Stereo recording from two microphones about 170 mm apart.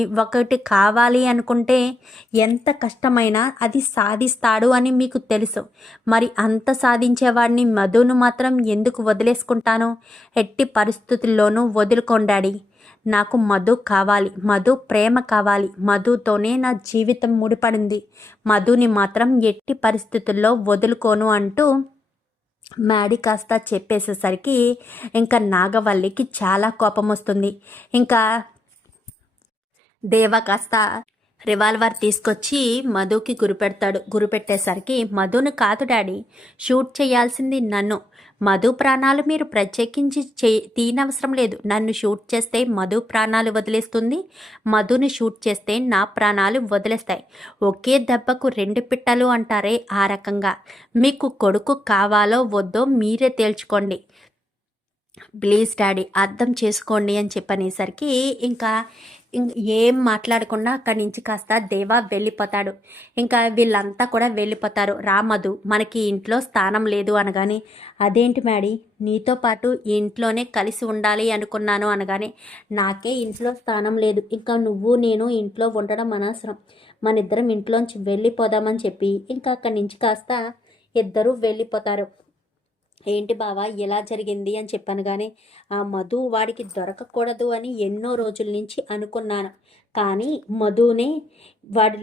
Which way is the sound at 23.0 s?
20° left (ahead or behind).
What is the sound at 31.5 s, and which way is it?
A woman's voice, centre (ahead or behind).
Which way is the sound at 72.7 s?
25° left (ahead or behind).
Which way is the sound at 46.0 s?
Centre (ahead or behind).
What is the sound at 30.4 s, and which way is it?
A woman's voice, 15° left (ahead or behind).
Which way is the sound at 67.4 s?
35° left (ahead or behind).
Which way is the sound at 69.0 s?
35° left (ahead or behind).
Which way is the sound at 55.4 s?
5° left (ahead or behind).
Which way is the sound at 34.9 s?
5° right (ahead or behind).